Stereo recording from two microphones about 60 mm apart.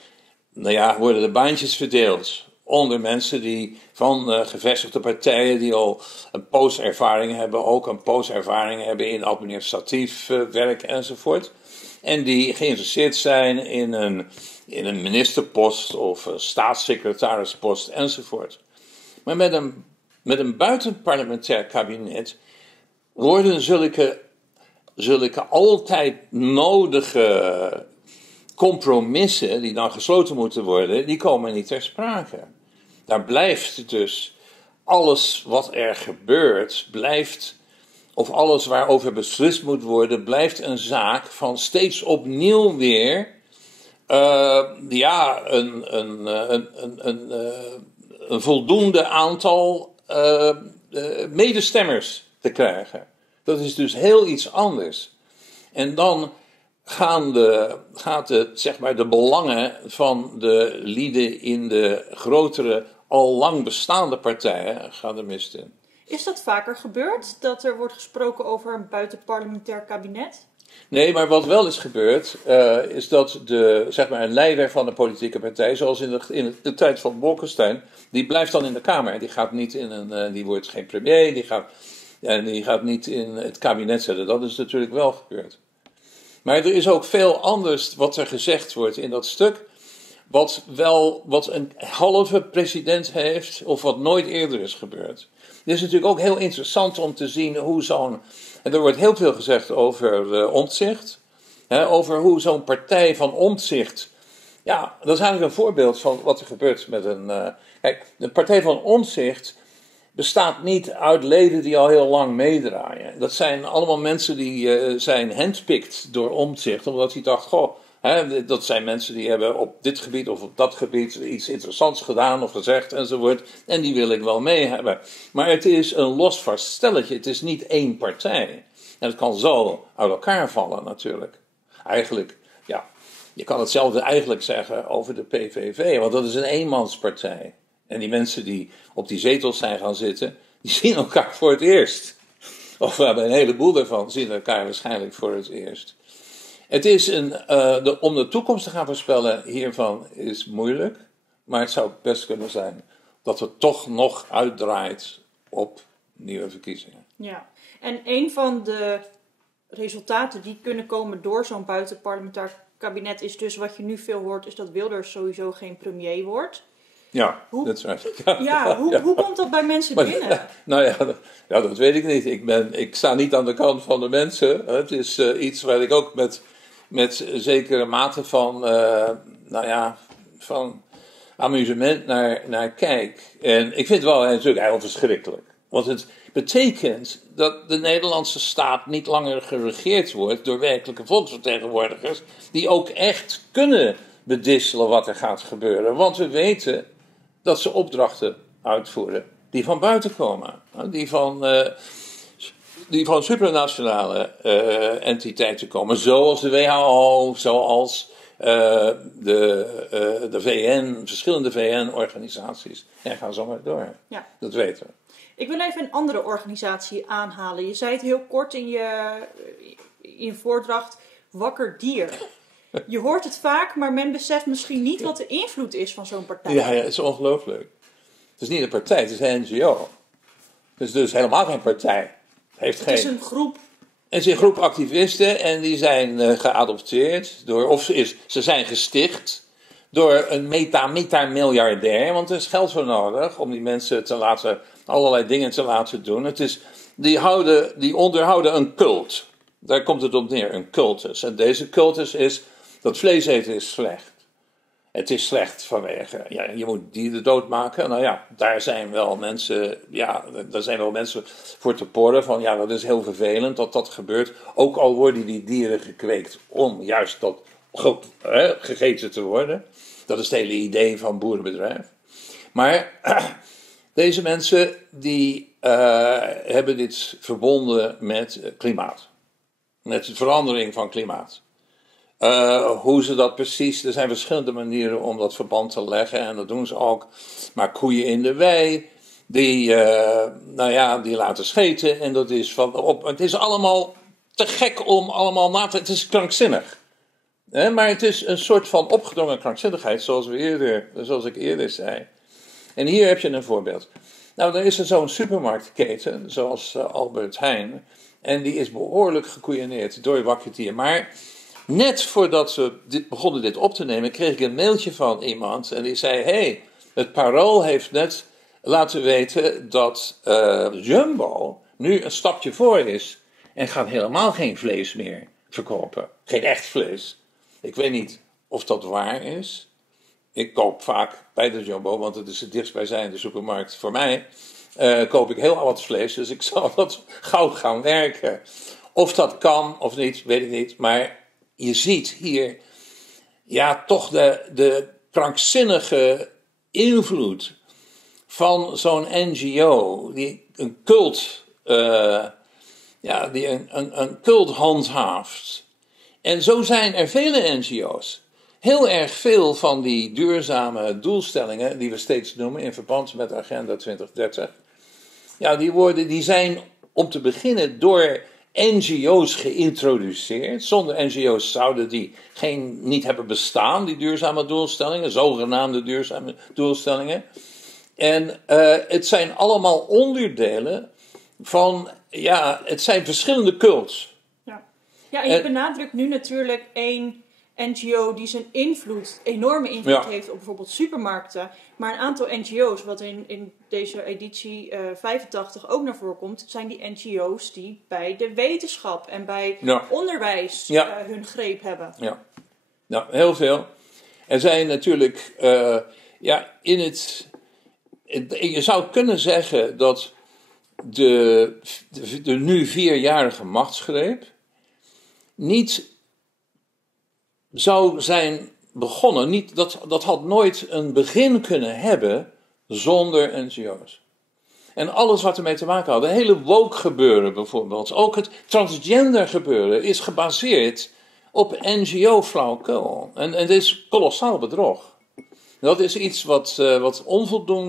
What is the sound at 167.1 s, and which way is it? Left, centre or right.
A man's voice, centre.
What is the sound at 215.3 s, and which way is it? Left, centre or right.
Speech, right.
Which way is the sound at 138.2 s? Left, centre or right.
Centre.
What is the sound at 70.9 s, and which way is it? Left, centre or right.
A man's voice, centre.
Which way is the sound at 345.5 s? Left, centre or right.
Centre.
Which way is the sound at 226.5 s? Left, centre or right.
Centre.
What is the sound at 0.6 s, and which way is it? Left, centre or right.
Speech, centre.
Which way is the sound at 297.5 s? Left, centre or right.
Centre.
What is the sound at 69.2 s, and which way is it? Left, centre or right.
A woman's voice, right.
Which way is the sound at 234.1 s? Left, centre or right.
Centre.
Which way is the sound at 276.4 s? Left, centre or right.
Centre.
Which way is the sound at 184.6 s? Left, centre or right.
Centre.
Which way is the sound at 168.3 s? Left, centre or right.
Right.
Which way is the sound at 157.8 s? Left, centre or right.
Right.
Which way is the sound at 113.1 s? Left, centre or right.
Centre.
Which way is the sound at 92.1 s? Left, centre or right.
Centre.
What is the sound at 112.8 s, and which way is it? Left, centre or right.
A man's voice, centre.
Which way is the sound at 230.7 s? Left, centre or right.
Centre.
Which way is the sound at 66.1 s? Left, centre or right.
Right.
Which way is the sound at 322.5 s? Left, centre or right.
Centre.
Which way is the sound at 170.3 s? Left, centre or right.
Centre.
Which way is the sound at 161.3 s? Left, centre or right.
Right.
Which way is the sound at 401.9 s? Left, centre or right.
Centre.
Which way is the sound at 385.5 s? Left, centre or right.
Right.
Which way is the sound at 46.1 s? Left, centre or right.
Centre.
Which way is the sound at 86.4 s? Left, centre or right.
Centre.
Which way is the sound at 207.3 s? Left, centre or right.
Centre.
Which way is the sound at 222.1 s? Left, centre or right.
Centre.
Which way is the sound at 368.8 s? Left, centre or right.
Centre.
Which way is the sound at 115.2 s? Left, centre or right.
Centre.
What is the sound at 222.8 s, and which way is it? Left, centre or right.
Speech, right.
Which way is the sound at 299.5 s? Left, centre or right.
Centre.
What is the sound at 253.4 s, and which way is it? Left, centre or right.
Speech, centre.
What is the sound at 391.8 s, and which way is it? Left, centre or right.
Speech, right.